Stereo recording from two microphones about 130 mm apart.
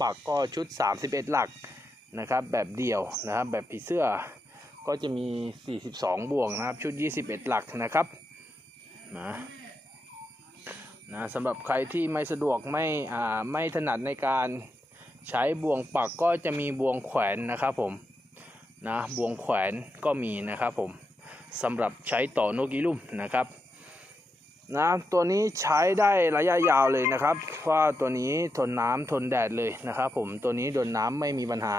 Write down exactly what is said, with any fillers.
ปักก็ชุดสามสิบเอ็ดหลักนะครับแบบเดี่ยวนะครับแบบผีเสื้อก็จะมีสี่สิบสองบ่วงนะครับชุดยี่สิบเอ็ดหลักนะครับนะนะสำหรับใครที่ไม่สะดวกไม่อ่าไม่ถนัดในการใช้บ่วงปักก็จะมีบ่วงแขวนนะครับผมนะบ่วงแขวนก็มีนะครับผมสำหรับใช้ต่อนกอีลุ่มนะครับนะตัวนี้ใช้ได้ระยะยาวเลยนะครับเพราะตัวนี้ทนน้ำทนแดดเลยนะครับผมตัวนี้โดนน้ำไม่มีปัญหา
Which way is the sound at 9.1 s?
10° right (ahead or behind).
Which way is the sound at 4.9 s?
35° right (ahead or behind).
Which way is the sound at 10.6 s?
15° right (ahead or behind).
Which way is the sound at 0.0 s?
30° right (ahead or behind).